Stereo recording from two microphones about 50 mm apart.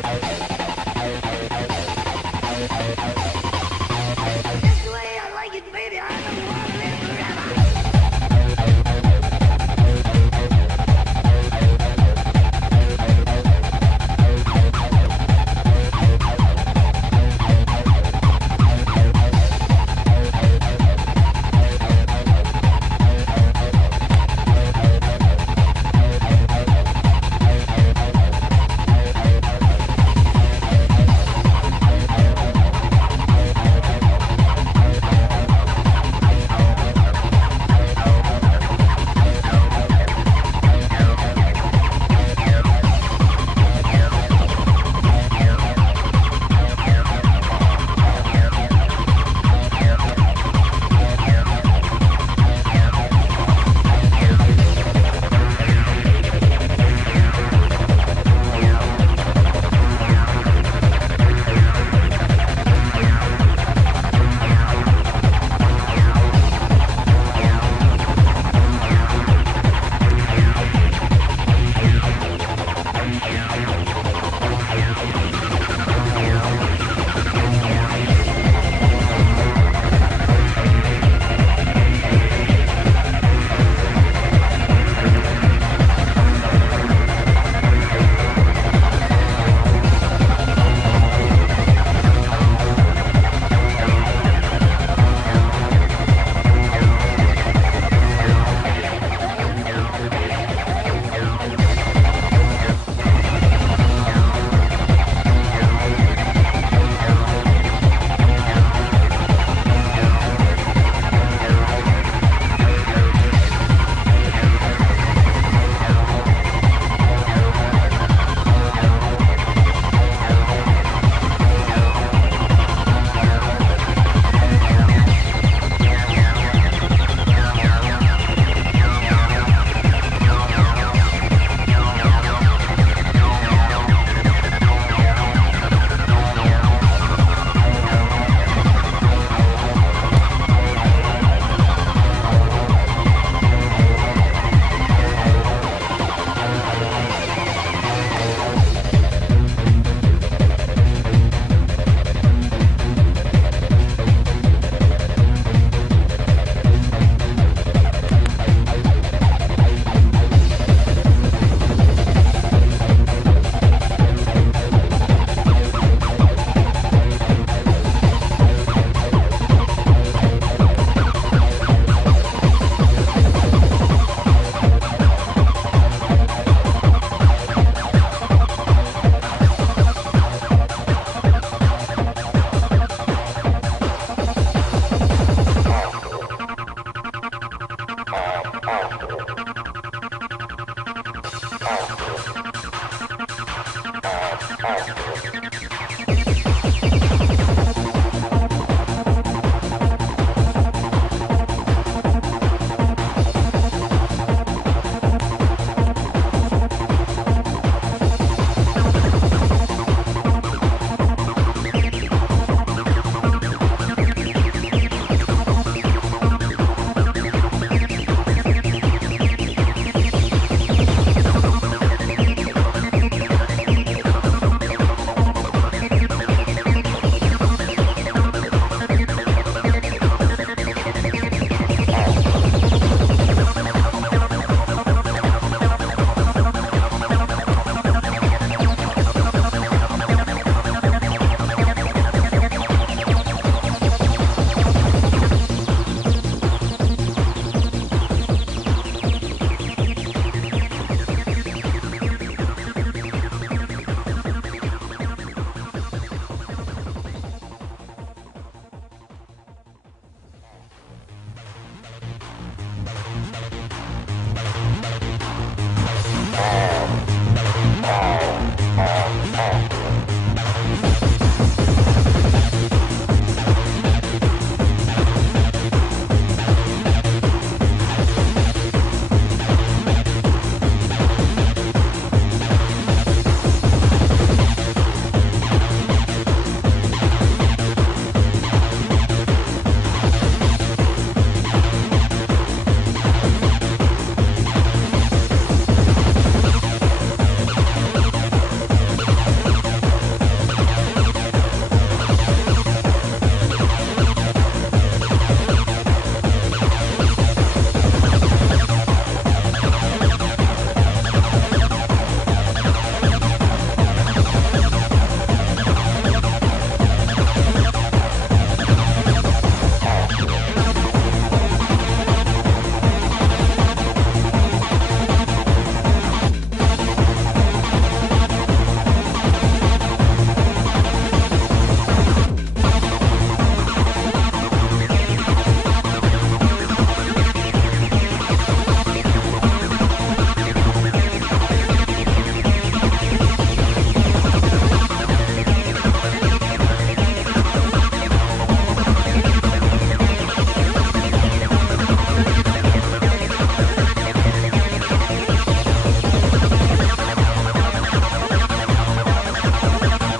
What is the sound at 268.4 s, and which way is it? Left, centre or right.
Music, right.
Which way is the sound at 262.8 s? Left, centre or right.
Right.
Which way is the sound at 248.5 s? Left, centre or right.
Centre.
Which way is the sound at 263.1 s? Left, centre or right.
Right.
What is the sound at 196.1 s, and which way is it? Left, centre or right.
Music, right.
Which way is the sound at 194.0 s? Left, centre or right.
Right.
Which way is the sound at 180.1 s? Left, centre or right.
Right.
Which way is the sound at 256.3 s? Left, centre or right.
Right.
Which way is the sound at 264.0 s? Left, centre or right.
Right.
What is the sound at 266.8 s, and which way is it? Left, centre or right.
Music, right.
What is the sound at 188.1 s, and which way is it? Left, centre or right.
Music, right.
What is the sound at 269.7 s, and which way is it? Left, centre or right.
Music, right.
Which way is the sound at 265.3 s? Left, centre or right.
Right.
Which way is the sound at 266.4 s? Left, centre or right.
Right.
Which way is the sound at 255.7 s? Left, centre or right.
Centre.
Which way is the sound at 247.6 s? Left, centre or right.
Right.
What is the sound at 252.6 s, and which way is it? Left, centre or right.
Music, right.